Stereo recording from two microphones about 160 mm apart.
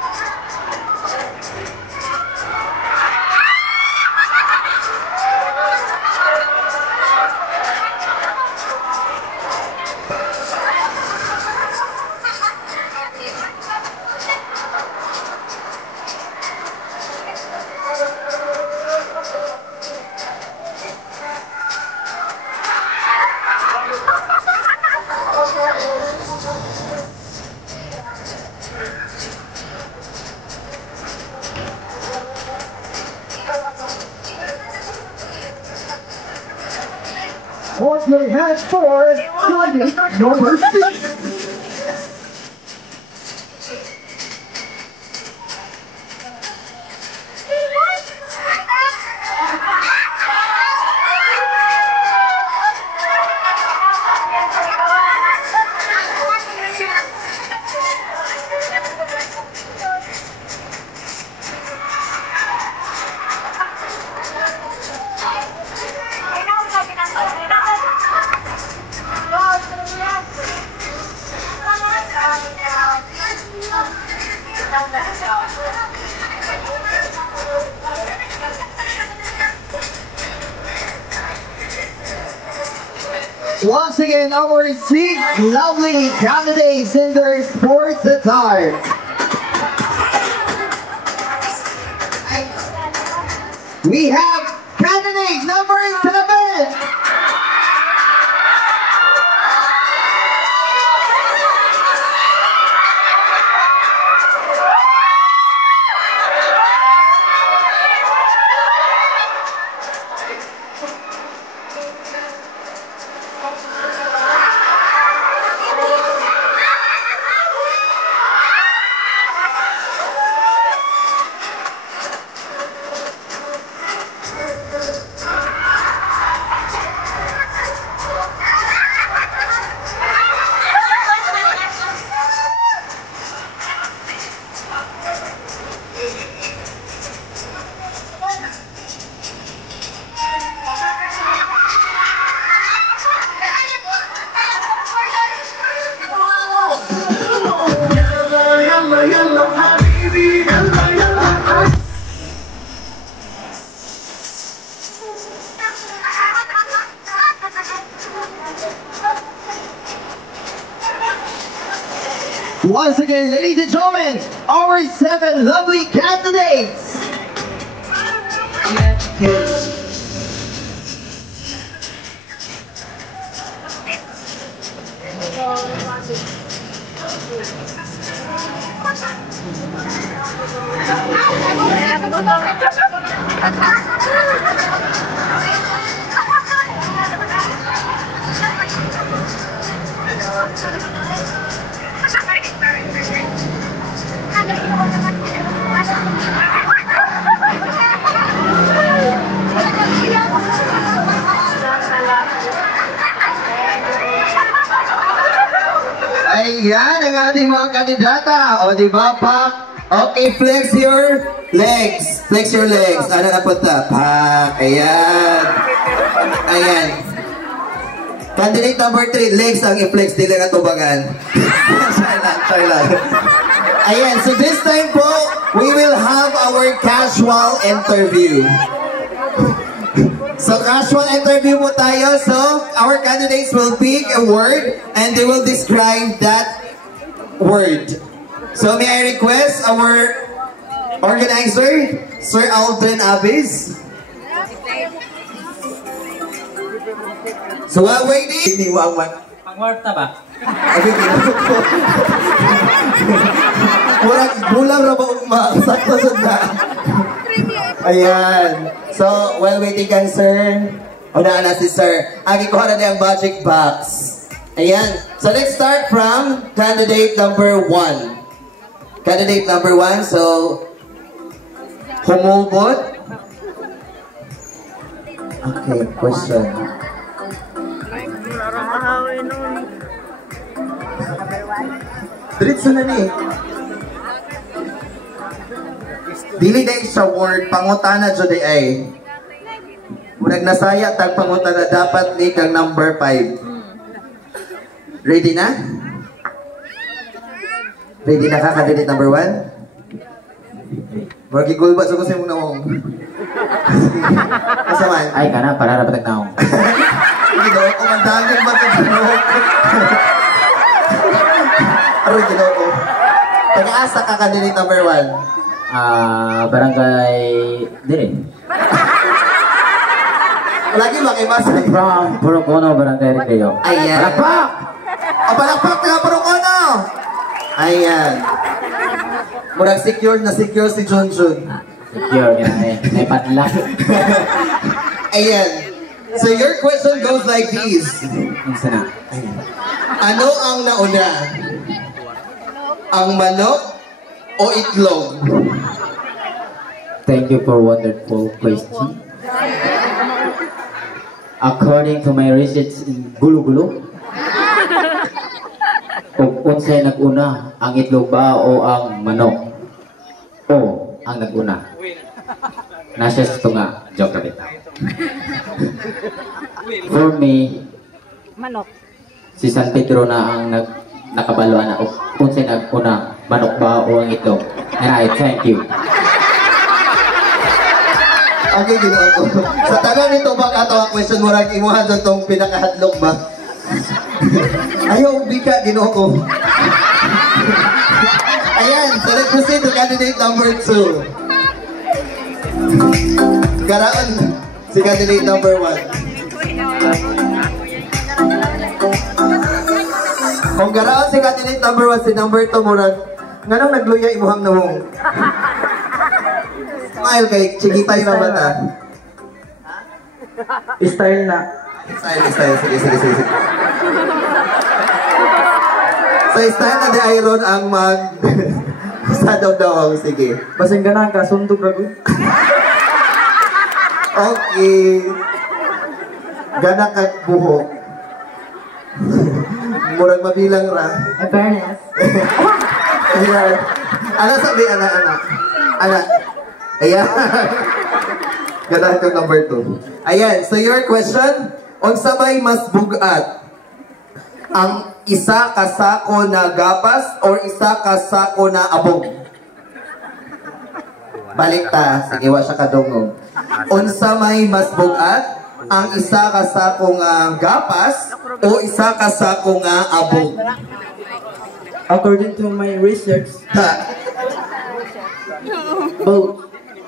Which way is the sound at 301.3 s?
15° right (ahead or behind).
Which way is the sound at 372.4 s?
30° right (ahead or behind).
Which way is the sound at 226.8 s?
45° right (ahead or behind).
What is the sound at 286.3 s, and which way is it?
Speech, 20° right (ahead or behind).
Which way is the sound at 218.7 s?
45° right (ahead or behind).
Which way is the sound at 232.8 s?
45° right (ahead or behind).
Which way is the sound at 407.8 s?
15° right (ahead or behind).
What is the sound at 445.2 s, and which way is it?
Speech, 15° right (ahead or behind).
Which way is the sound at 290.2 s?
15° right (ahead or behind).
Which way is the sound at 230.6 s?
50° right (ahead or behind).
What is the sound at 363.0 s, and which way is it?
A man's voice, 30° right (ahead or behind).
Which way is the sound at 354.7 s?
15° left (ahead or behind).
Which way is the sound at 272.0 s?
45° right (ahead or behind).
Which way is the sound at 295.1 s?
20° right (ahead or behind).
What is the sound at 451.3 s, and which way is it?
Speech, 20° right (ahead or behind).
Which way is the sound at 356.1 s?
45° right (ahead or behind).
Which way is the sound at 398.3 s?
40° right (ahead or behind).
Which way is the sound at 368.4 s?
10° right (ahead or behind).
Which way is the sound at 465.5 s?
65° right (ahead or behind).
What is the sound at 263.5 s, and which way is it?
A woman's voice, 45° right (ahead or behind).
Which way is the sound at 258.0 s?
20° right (ahead or behind).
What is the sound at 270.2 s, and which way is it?
A man's voice, 25° right (ahead or behind).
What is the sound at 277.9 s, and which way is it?
Music, 5° left (ahead or behind).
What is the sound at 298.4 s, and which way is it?
Speech, 15° right (ahead or behind).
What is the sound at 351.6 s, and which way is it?
A man's voice, 35° right (ahead or behind).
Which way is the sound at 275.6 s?
20° right (ahead or behind).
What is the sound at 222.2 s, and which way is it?
A man's voice, 45° right (ahead or behind).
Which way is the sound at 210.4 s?
45° right (ahead or behind).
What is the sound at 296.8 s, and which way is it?
Cat, 70° right (ahead or behind).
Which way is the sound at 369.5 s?
30° right (ahead or behind).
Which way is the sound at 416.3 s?
15° right (ahead or behind).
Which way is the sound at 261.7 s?
20° right (ahead or behind).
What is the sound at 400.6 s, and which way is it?
Speech, 20° right (ahead or behind).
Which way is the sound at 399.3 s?
65° right (ahead or behind).